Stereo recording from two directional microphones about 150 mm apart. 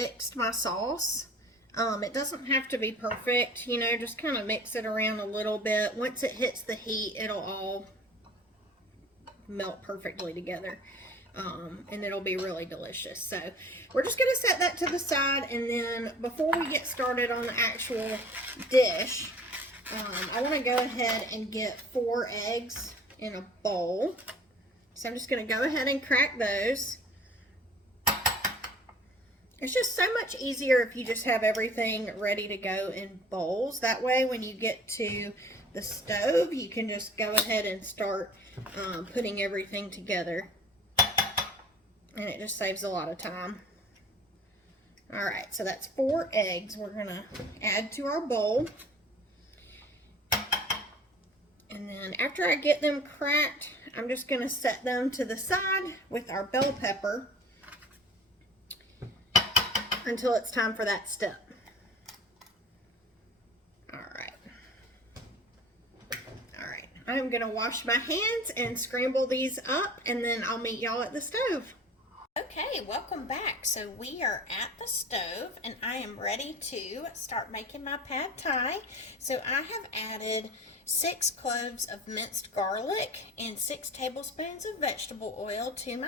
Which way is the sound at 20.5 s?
20° left (ahead or behind).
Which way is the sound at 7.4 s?
15° left (ahead or behind).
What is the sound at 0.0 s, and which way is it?
A woman's voice, 20° left (ahead or behind).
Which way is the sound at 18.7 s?
20° left (ahead or behind).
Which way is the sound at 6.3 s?
30° right (ahead or behind).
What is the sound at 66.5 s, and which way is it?
Speech, 15° left (ahead or behind).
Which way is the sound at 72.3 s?
50° left (ahead or behind).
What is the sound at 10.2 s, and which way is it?
A woman's voice, 10° left (ahead or behind).